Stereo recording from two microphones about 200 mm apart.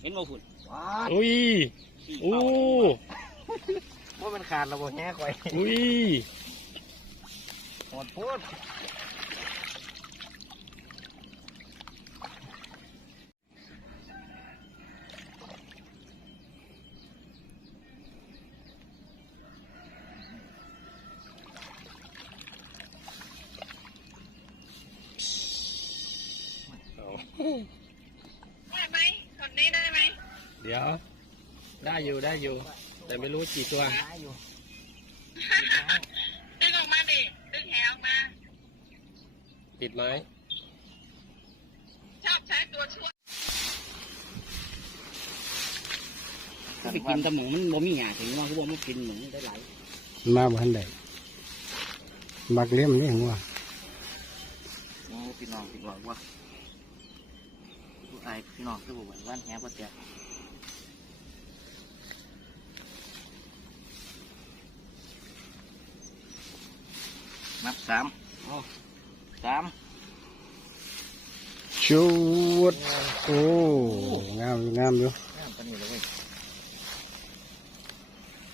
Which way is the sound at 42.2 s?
50° left (ahead or behind).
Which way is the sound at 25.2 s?
55° left (ahead or behind).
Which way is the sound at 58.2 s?
Centre (ahead or behind).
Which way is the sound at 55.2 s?
15° right (ahead or behind).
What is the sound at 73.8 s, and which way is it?
Speech, 30° right (ahead or behind).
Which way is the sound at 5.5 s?
45° left (ahead or behind).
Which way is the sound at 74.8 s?
15° left (ahead or behind).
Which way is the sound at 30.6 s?
55° left (ahead or behind).